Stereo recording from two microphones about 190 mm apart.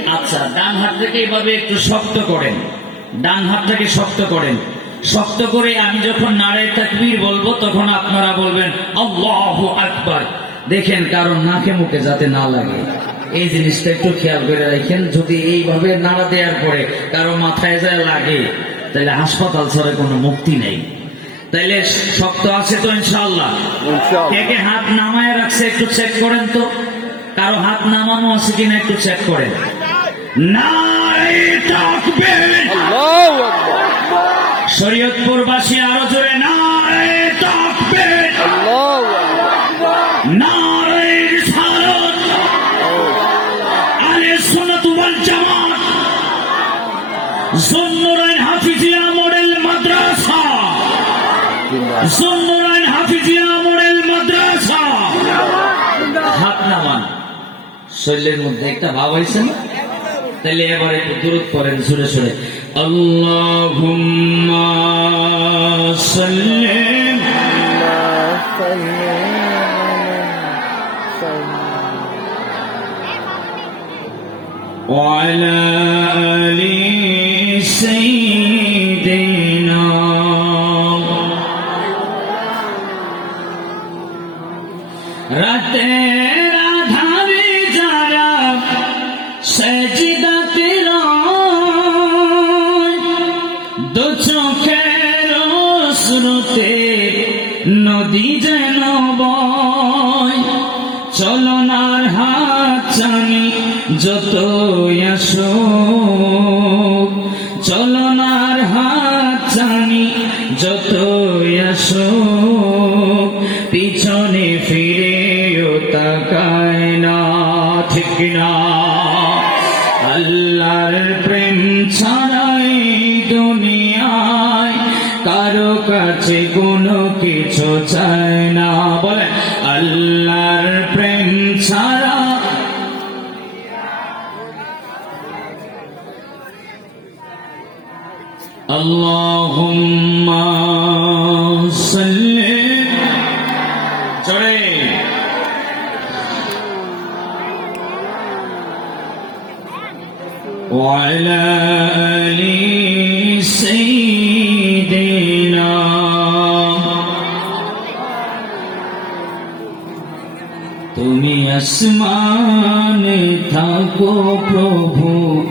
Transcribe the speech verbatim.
আচ্ছা, ডান হাতটাকে এইভাবে একটু শক্ত করেন, ডান হাতটাকে শক্ত করেন। শক্ত করে আমি যখন নারে তাকবীর বলবো তখন আপনারা বলবেন আল্লাহু আকবার। দেখেন কারণ নাকে মুখে যাতে না লাগে, এই জিনিসটা একটু খেয়াল করে রাখেন। যদি এইভাবে নাড়া দেওয়ার পরে কারো মাথায় যায় লাগে, তাহলে হাসপাতাল ছাড়া কোনো মুক্তি নেই। তাইলে শক্ত আছে তো ইনশাআল্লাহ? কে কে হাত নামায় রাখছে একটু চেক করেন তো, কারো হাত নামানো আছে কিনা একটু চেক করেন। নারে তাকবীর, আল্লাহু আকবার। শরীয়তপুরবাসী আরো জোরে নারে তাকবীর, আল্লাহু আকবার। নারে রিসালাত, আহলে সুন্নাত ওয়াল জামাত, জুন্নুরাইন হাফিজিয়া মডেল মাদ্রাসা, জুন্নুরাইন হাফিজিয়া মডেল মাদ্রাসা। হাত নামান, শরীরের মধ্যে একটা ভাব হয়েছে না? তাহলে এবার একটু দুরূদ পড়েন সুরে সুরে। আল্লাহুম্মা সাল্লি ওয়ালা আলি সাইয়্যিদিনা রাতের আধারে যারা সেজদাতে রয়, দু চোখের অশ্রুতে নদী যেন বয়, চলনার হাত চানি যতই আসুক, চলনার হাত চানি যতই আসুক, পিছনে ফিরেও তাকায় না, ঠিক কিনা? আল্লাহর প্রেম ছাড়াই দুনিয়ায় কারো কাছে কোনো কিছু চায় না। বলে আল্লাহর প্রেম ছাড়া আল্লাহুম্মা সাল্লি জোরে ওয়ালা আলি সাইয়্যিদিনা তুমি আসমানে থাকো প্রভু।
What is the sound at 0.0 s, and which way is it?
A man's voice, 40° right (ahead or behind).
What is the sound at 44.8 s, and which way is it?
Music, 40° right (ahead or behind).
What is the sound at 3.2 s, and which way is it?
A man's voice, 40° right (ahead or behind).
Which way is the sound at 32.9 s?
10° right (ahead or behind).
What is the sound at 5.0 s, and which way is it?
A man's voice, 35° right (ahead or behind).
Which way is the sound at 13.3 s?
50° right (ahead or behind).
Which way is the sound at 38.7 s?
10° right (ahead or behind).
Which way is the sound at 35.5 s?
40° right (ahead or behind).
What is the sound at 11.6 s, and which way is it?
A man's voice, 55° right (ahead or behind).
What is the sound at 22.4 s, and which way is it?
A man's voice, 50° right (ahead or behind).